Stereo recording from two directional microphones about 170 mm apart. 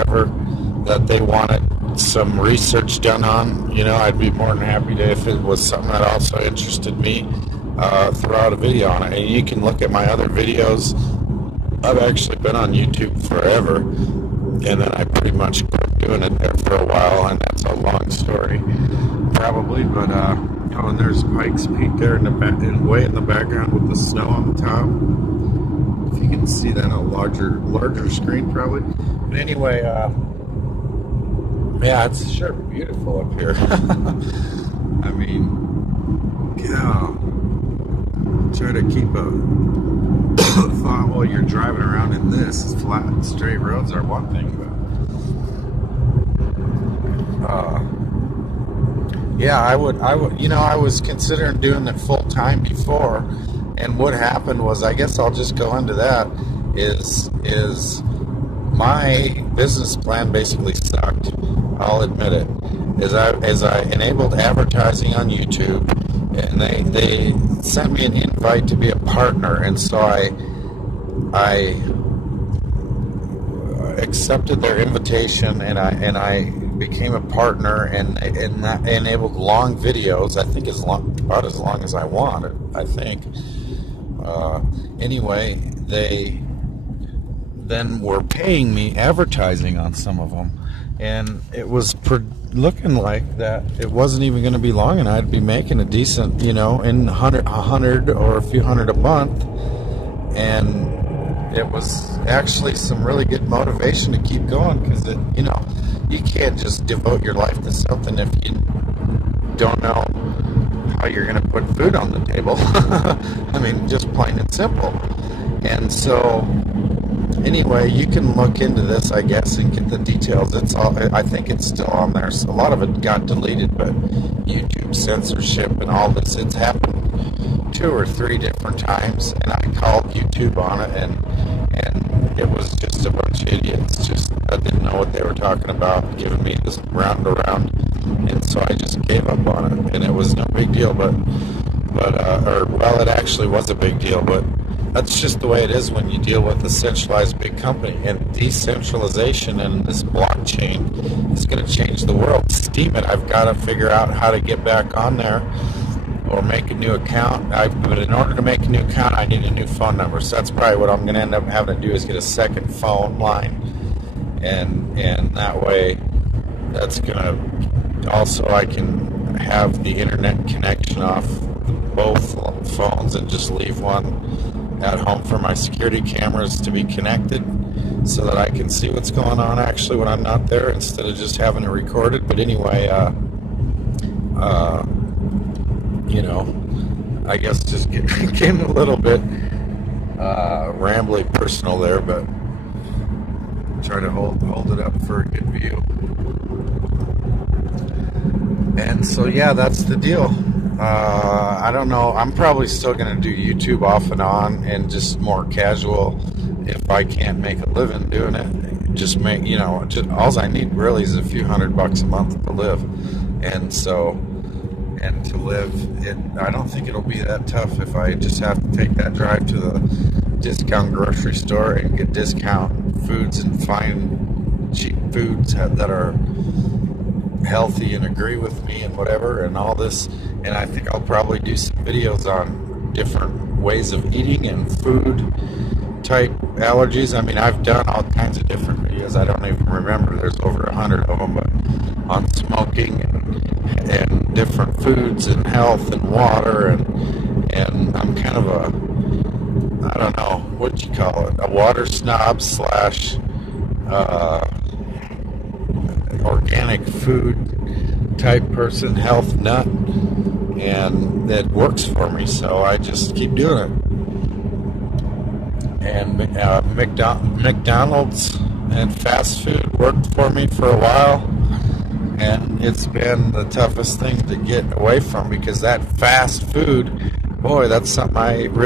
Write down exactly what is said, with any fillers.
whatever that they wanted some research done on, you know, I'd be more than happy to, if it was something that also interested me, uh, throw out a video on it. And you can look at my other videos. I've actually been on YouTube forever, and then I pretty much quit doing it there for a while, and that's a long story, probably, but, uh, oh, and there's Pikes Peak there in the back, and way in the background with the snow on the top. If you can see that on a larger, larger screen, probably. But anyway, uh, yeah, it's sure beautiful up here. I mean, yeah. Try to keep a thought while you're driving around in this. Flat, straight roads are one thing, but uh, yeah, I would, I would, you know, I was considering doing it full time before, and what happened was, I guess I'll just go into that. Is is my business plan basically sucked. I'll admit it. As I as I enabled advertising on YouTube, and they they sent me an invite to be a partner, and so I I accepted their invitation, and I and I became a partner, and and that enabled long videos. I think as long about as long as I wanted. I think. Uh, anyway, they then were paying me advertising on some of them. And it was per looking like that it wasn't even going to be long, and I'd be making a decent, you know, in a hundred, a hundred or a few hundred a month. And it was actually some really good motivation to keep going, because it, you know, you can't just devote your life to something if you don't know how you're going to put food on the table. I mean, just plain and simple. And so, anyway, you can look into this, I guess, and get the details. It's all, I think it's still on there. So a lot of it got deleted, but YouTube censorship and all this, it's happened two or three different times, and I called YouTube on it, and and it was just a bunch of idiots just that didn't know what they were talking about, giving me this round around, and so I just gave up on it, and it was no big deal, but but uh, or well, it actually was a big deal, but that's just the way it is when you deal with a centralized big company. And decentralization and this blockchain is going to change the world. Steemit, I've got to figure out how to get back on there or make a new account. I, but in order to make a new account, I need a new phone number. So that's probably what I'm going to end up having to do, is get a second phone line. And, and that way, that's going to also, I can have the internet connection off both phones and just leave one at home for my security cameras to be connected, so that I can see what's going on actually when I'm not there, instead of just having it recorded. But anyway, uh, uh, you know, I guess just getting a little bit uh, rambly personal there, but try to hold hold it up for a good view. And so yeah, that's the deal. Uh, I don't know. I'm probably still going to do YouTube off and on, and just more casual if I can't make a living doing it. Just make, you know, just, all I need really is a few hundred bucks a month to live. And so, and to live, it, I don't think it'll be that tough if I just have to take that drive to the discount grocery store and get discount foods and find cheap foods that are healthy and agree with me and whatever and all this. And I think I'll probably do some videos on different ways of eating and food type allergies. I mean, I've done all kinds of different videos. I don't even remember. There's over a hundred of them, but on smoking and, and different foods and health and water, and and I'm kind of a, I don't know, what you call it, a water snob slash uh, organic food type person, health nut, and that works for me, so I just keep doing it. And uh, McDonald's and fast food worked for me for a while, and it's been the toughest thing to get away from, because that fast food, boy, that's something I really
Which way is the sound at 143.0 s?
35° right (ahead or behind).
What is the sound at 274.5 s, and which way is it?
Speech, 30° right (ahead or behind).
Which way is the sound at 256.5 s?
25° right (ahead or behind).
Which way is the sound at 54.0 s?
25° right (ahead or behind).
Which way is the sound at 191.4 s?
45° right (ahead or behind).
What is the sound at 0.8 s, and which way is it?
Speech, 35° right (ahead or behind).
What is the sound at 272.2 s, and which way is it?
Speech, 30° right (ahead or behind).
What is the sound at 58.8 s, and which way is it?
Speech, 25° right (ahead or behind).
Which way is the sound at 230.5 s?
15° right (ahead or behind).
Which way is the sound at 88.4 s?
35° right (ahead or behind).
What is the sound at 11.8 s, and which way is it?
Speech, 40° right (ahead or behind).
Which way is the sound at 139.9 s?
35° right (ahead or behind).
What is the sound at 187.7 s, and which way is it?
Speech, 15° right (ahead or behind).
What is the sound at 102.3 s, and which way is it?
Speech, 20° right (ahead or behind).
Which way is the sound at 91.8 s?
35° right (ahead or behind).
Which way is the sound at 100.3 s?
30° right (ahead or behind).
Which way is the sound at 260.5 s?
40° right (ahead or behind).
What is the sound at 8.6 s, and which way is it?
Speech, 40° right (ahead or behind).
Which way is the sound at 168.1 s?
35° right (ahead or behind).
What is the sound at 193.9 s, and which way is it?
Speech, 15° right (ahead or behind).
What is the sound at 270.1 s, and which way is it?
Speech, 35° right (ahead or behind).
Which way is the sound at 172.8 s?
35° right (ahead or behind).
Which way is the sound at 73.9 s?
50° right (ahead or behind).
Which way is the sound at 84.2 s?
30° right (ahead or behind).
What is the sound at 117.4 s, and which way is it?
Speech, 30° right (ahead or behind).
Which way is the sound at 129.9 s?
30° right (ahead or behind).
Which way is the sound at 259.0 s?
30° right (ahead or behind).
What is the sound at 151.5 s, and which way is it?
Speech, 30° right (ahead or behind).